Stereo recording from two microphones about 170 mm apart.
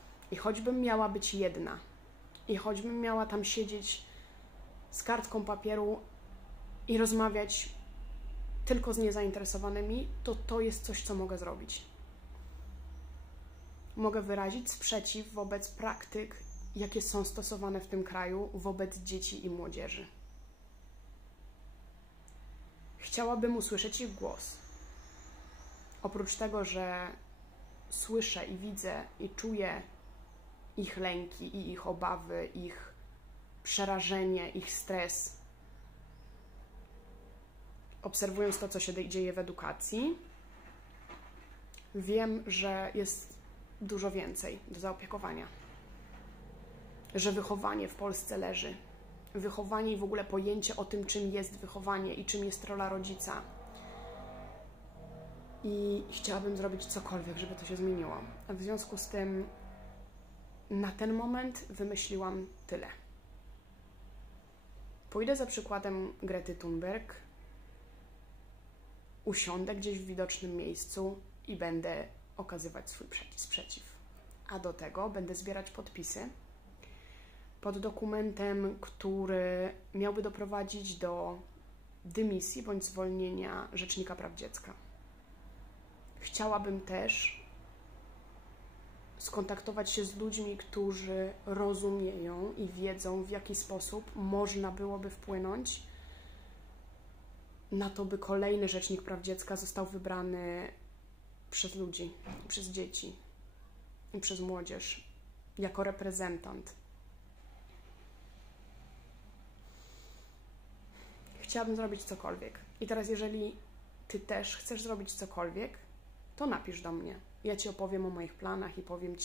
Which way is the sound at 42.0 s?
15° left (ahead or behind).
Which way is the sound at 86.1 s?
15° left (ahead or behind).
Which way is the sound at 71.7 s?
15° left (ahead or behind).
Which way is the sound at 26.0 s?
15° left (ahead or behind).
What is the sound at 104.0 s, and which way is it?
Speech, 15° left (ahead or behind).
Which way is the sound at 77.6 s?
15° left (ahead or behind).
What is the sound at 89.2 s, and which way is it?
A woman's voice, 15° left (ahead or behind).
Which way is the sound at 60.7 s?
15° left (ahead or behind).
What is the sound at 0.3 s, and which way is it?
A woman's voice, 10° left (ahead or behind).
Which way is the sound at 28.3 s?
10° left (ahead or behind).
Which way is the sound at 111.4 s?
15° left (ahead or behind).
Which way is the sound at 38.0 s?
15° left (ahead or behind).